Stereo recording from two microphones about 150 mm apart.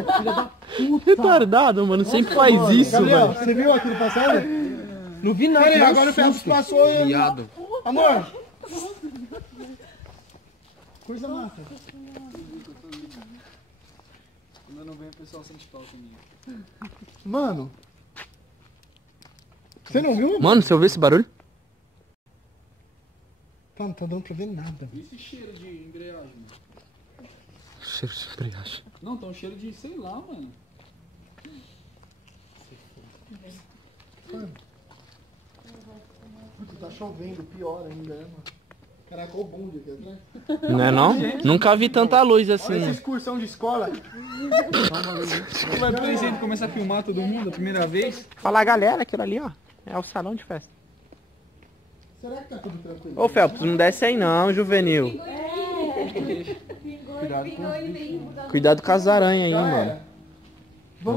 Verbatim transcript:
Retardado, mano. Sempre faz mano. isso, Gabriel, velho. Você viu aquilo passado? Não vi nada. Peraí, agora o Phelps passou e... Viado. Amor. Coisa massa. Quando eu não venho, o pessoal sente falta minha. Mano. Você não viu? Mano, você ouviu esse barulho? Tá, não tá dando pra ver nada. E esse cheiro de embreagem? Cheiro de embreagem. Não, tá um cheiro de, sei lá, mano. Mano. Puta, tá chovendo, pior ainda, né, mano? Caraca, o bonde aqui atrás. Não é não? Gente, nunca vi tanta luz assim. Olha essa excursão de escola. Você vai pro presente começar a filmar todo mundo a primeira vez? Fala, galera, aquilo ali, ó. É o salão de festa. Será que tá tudo tranquilo? Ô, Phelps, não desce aí não, juvenil. É. Cuidado com, Cuidado com as aranhas aí, mano.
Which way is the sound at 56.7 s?
70° left (ahead or behind).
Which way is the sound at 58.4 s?
25° left (ahead or behind).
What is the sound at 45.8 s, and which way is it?
Speech, 45° left (ahead or behind).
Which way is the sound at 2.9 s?
65° left (ahead or behind).